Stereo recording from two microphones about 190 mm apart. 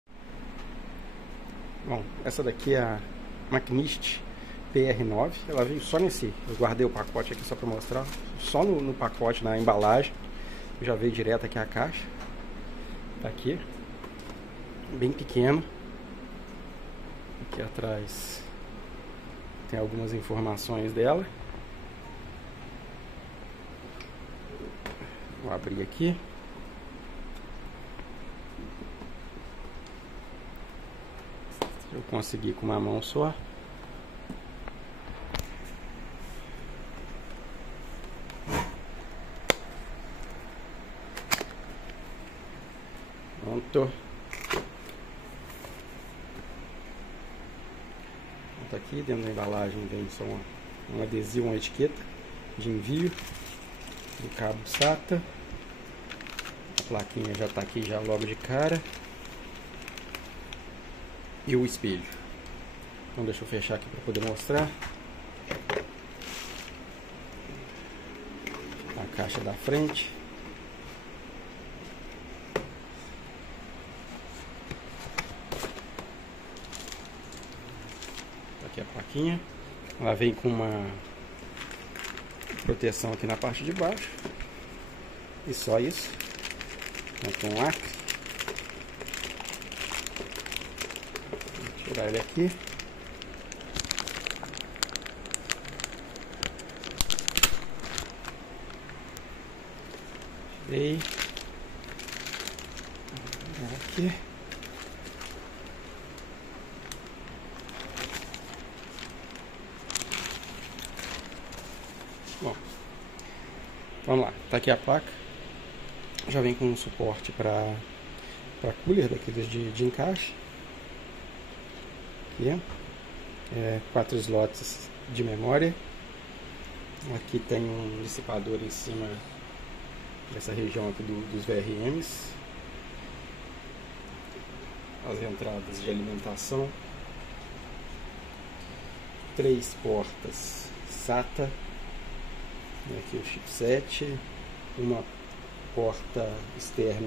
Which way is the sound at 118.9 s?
15° right (ahead or behind).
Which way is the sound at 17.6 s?
10° right (ahead or behind).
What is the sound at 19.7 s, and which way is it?
Speech, 15° right (ahead or behind).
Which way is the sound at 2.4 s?
20° right (ahead or behind).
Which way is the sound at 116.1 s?
15° right (ahead or behind).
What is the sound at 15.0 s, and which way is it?
Speech, 15° right (ahead or behind).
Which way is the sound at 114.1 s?
10° right (ahead or behind).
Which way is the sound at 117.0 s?
25° right (ahead or behind).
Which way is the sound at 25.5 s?
20° right (ahead or behind).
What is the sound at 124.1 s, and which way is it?
Speech, 25° right (ahead or behind).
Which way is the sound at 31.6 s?
20° right (ahead or behind).